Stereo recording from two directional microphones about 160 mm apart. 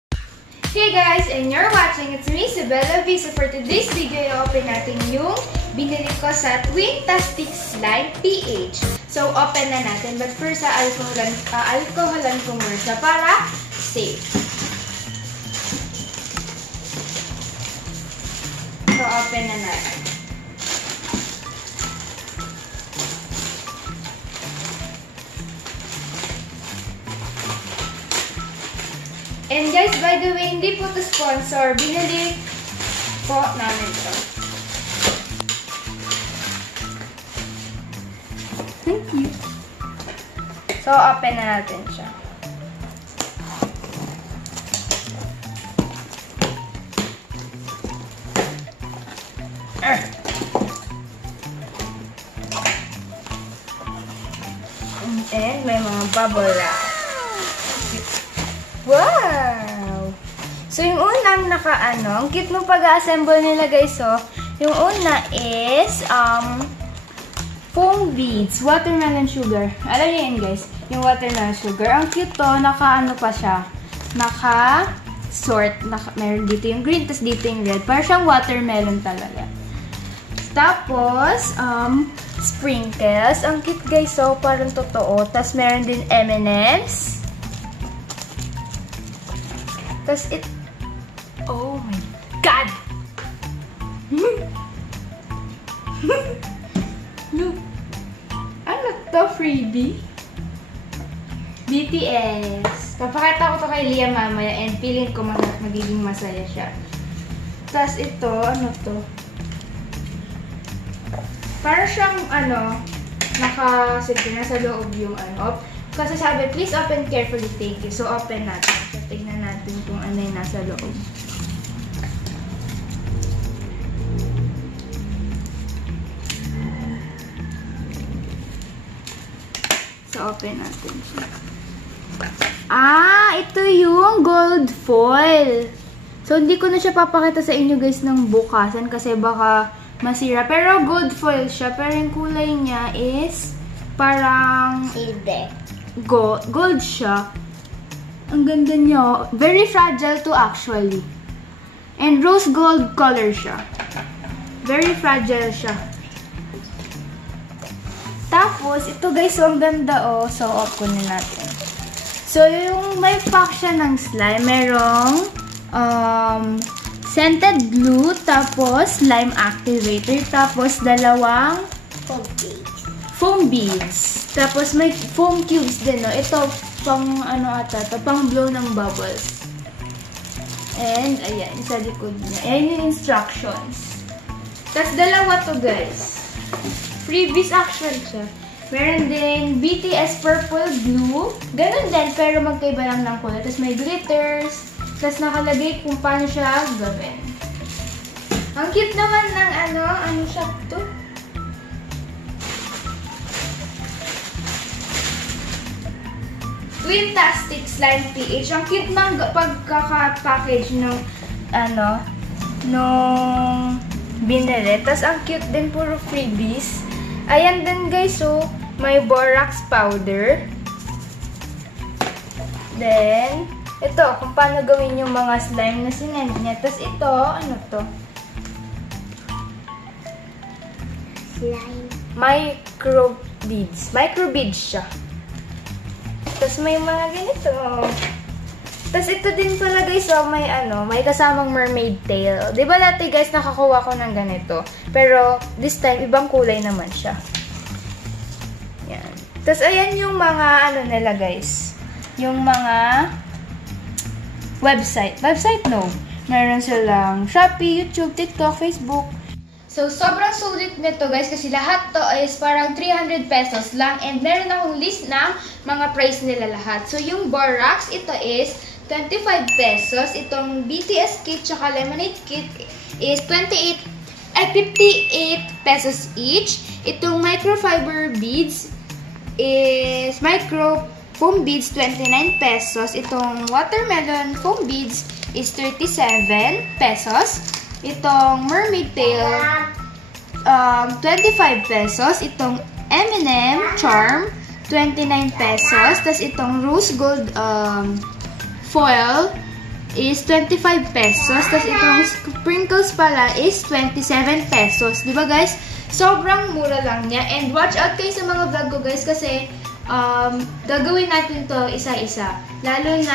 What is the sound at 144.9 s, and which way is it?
A child's voice, 55° left (ahead or behind).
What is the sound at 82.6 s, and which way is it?
A woman's voice, 5° left (ahead or behind).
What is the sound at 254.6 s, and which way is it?
A woman's voice, centre (ahead or behind).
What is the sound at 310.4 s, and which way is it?
A child's voice, centre (ahead or behind).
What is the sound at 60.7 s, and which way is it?
Speech, 20° left (ahead or behind).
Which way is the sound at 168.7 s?
Centre (ahead or behind).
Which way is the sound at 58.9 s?
10° left (ahead or behind).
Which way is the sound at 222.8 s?
5° left (ahead or behind).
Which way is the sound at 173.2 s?
10° left (ahead or behind).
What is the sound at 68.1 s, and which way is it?
A woman's voice, 10° left (ahead or behind).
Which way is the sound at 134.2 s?
20° left (ahead or behind).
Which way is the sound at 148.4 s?
Centre (ahead or behind).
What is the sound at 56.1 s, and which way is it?
Cat, centre (ahead or behind).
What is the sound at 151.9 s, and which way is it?
A woman's voice, 20° left (ahead or behind).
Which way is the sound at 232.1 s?
10° left (ahead or behind).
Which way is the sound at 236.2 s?
10° left (ahead or behind).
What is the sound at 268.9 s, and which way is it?
Speech, centre (ahead or behind).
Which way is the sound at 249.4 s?
10° left (ahead or behind).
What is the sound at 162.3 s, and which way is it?
A woman's voice, 15° left (ahead or behind).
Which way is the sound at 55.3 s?
5° left (ahead or behind).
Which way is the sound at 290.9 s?
5° right (ahead or behind).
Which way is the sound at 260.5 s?
Centre (ahead or behind).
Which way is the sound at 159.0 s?
10° left (ahead or behind).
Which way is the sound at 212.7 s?
Centre (ahead or behind).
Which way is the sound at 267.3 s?
5° left (ahead or behind).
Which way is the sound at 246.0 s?
20° left (ahead or behind).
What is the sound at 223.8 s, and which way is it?
Speech, 20° left (ahead or behind).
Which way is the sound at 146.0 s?
5° left (ahead or behind).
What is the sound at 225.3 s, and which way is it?
A woman's voice, 5° left (ahead or behind).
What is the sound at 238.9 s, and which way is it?
A woman's voice, 15° left (ahead or behind).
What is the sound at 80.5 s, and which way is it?
A woman's voice, centre (ahead or behind).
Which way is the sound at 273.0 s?
Centre (ahead or behind).